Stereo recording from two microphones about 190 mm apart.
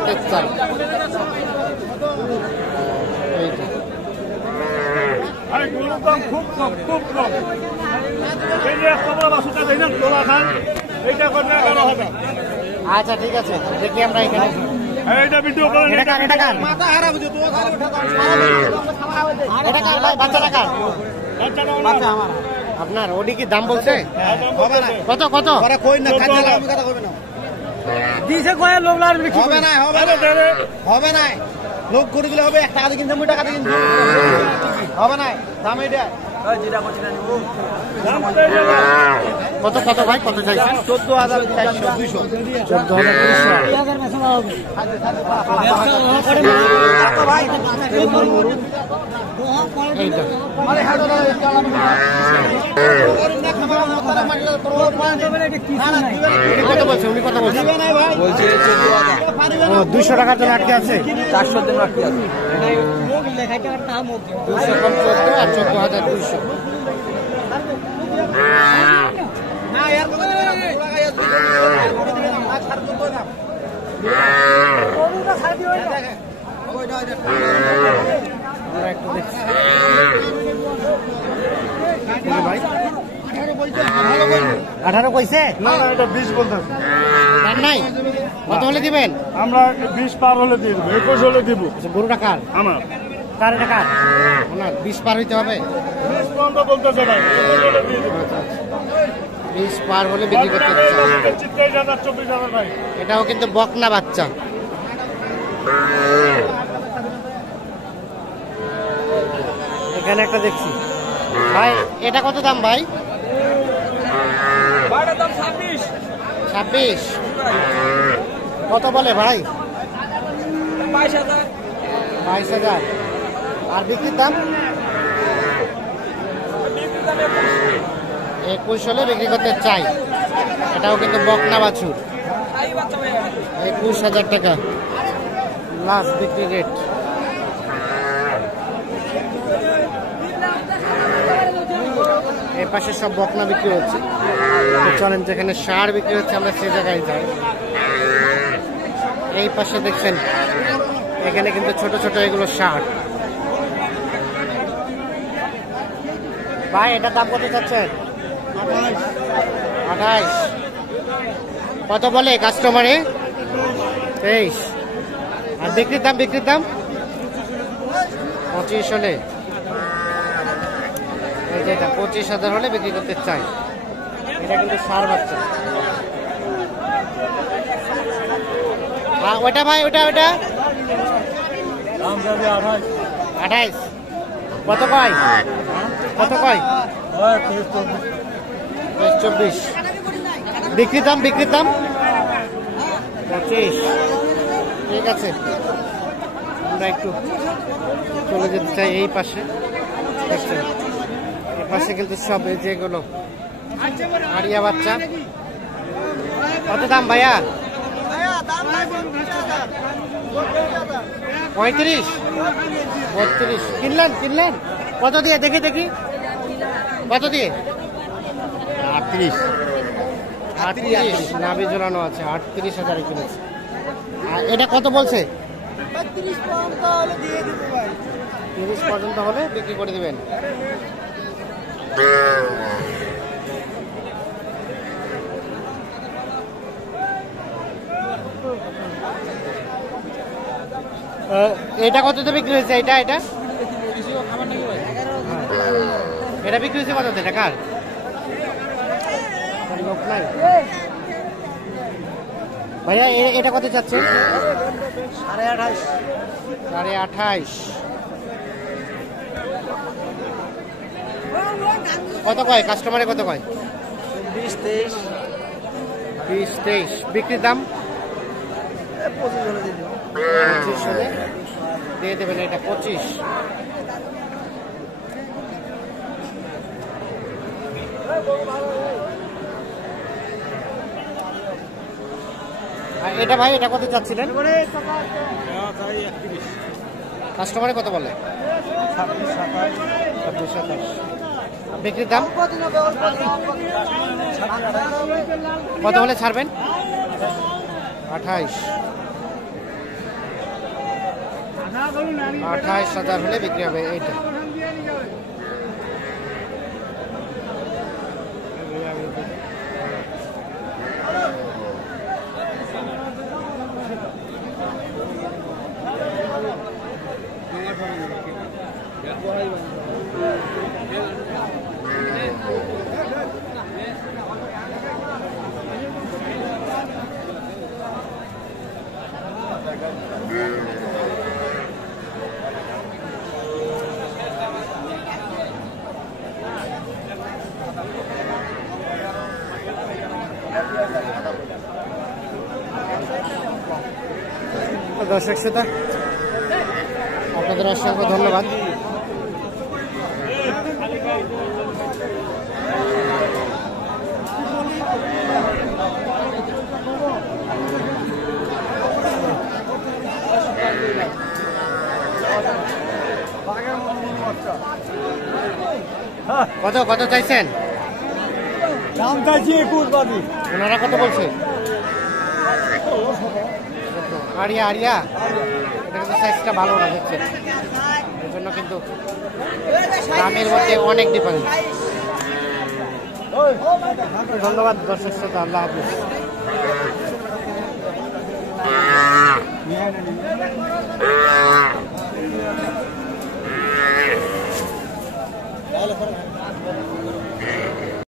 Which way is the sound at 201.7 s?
15° right (ahead or behind).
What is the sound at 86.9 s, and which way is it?
Cattle, 25° right (ahead or behind).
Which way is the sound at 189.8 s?
45° left (ahead or behind).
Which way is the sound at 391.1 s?
20° right (ahead or behind).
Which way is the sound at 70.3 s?
55° right (ahead or behind).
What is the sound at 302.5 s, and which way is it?
Speech, centre (ahead or behind).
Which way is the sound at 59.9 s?
Centre (ahead or behind).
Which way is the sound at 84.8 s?
20° right (ahead or behind).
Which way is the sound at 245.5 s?
25° left (ahead or behind).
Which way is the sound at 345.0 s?
15° right (ahead or behind).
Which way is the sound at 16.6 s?
40° right (ahead or behind).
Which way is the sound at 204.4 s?
Centre (ahead or behind).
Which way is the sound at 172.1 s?
Centre (ahead or behind).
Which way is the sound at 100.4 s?
25° right (ahead or behind).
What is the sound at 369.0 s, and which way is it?
A man's voice, 25° left (ahead or behind).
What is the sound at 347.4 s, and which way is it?
Speech, 25° right (ahead or behind).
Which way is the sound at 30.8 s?
50° left (ahead or behind).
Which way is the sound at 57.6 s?
40° right (ahead or behind).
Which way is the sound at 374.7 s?
Centre (ahead or behind).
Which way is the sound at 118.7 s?
15° right (ahead or behind).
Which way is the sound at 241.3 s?
5° right (ahead or behind).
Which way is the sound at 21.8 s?
20° left (ahead or behind).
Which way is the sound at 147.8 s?
60° left (ahead or behind).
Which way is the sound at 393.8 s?
50° right (ahead or behind).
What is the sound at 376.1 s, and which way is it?
Speech, centre (ahead or behind).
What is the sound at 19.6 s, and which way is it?
Speech, 20° right (ahead or behind).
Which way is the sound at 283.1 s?
10° right (ahead or behind).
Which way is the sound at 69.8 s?
60° right (ahead or behind).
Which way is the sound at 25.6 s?
45° left (ahead or behind).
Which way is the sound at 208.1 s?
Centre (ahead or behind).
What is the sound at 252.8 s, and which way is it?
A woman's voice, 25° right (ahead or behind).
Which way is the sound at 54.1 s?
25° right (ahead or behind).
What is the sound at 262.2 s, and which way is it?
Speech, centre (ahead or behind).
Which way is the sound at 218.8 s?
45° left (ahead or behind).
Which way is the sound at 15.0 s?
45° left (ahead or behind).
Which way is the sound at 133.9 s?
35° right (ahead or behind).